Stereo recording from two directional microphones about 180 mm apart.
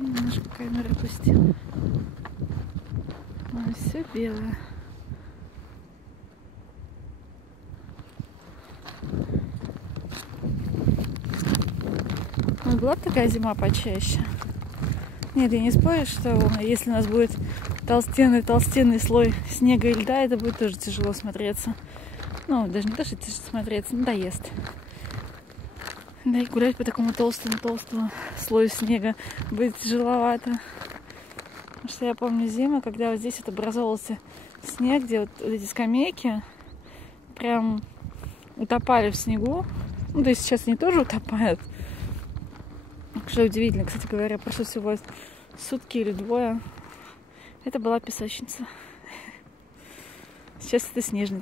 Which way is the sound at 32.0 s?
5° left (ahead or behind).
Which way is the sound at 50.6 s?
5° left (ahead or behind).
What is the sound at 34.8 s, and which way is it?
Speech, 10° left (ahead or behind).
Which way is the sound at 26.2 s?
5° left (ahead or behind).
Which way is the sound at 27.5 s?
10° right (ahead or behind).